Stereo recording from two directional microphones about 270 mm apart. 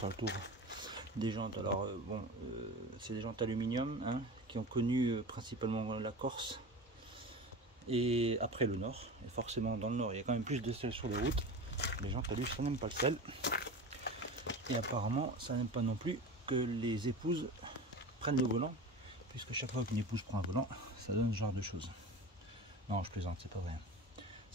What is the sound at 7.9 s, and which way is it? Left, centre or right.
Speech, right.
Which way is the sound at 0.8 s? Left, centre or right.
Centre.